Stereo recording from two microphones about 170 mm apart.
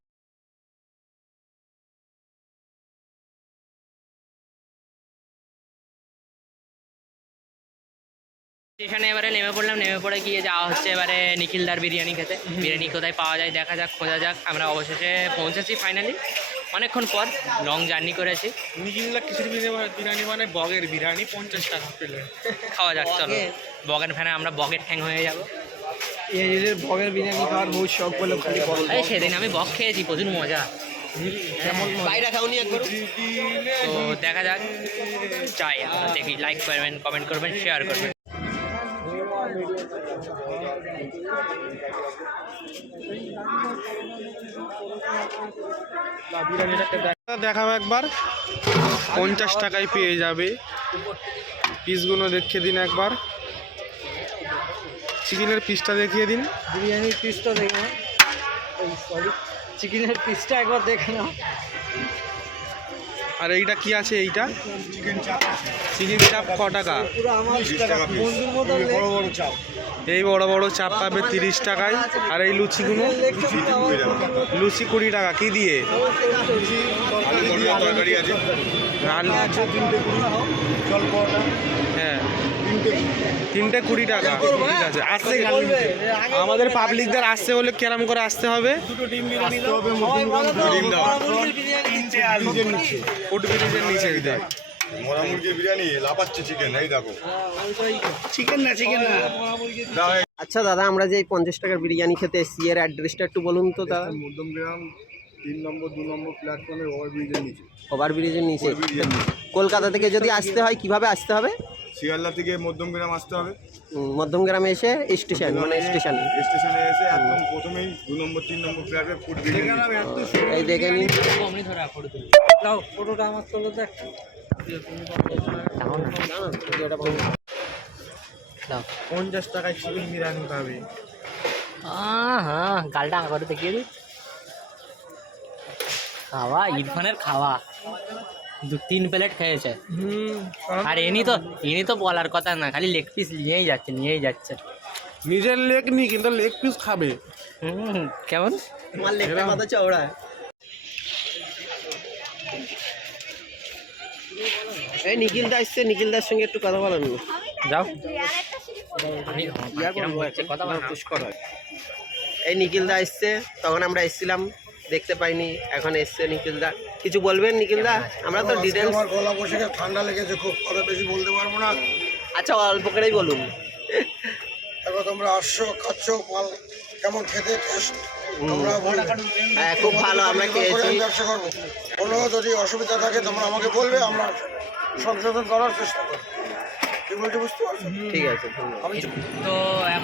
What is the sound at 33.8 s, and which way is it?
Speech, 5° right (ahead or behind).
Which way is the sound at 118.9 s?
90° left.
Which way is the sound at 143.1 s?
15° left (ahead or behind).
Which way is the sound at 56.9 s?
40° right (ahead or behind).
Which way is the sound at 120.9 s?
55° left (ahead or behind).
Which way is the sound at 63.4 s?
Centre (ahead or behind).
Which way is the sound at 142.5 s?
Centre (ahead or behind).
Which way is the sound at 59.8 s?
30° right (ahead or behind).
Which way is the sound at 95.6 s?
40° left (ahead or behind).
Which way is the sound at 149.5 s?
85° left.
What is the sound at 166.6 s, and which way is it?
A man's voice, 5° right (ahead or behind).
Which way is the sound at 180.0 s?
Centre (ahead or behind).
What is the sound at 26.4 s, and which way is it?
Speech, 20° left (ahead or behind).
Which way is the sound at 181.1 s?
20° right (ahead or behind).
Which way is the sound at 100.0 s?
20° left (ahead or behind).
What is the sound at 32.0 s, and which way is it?
A man's voice, 45° left (ahead or behind).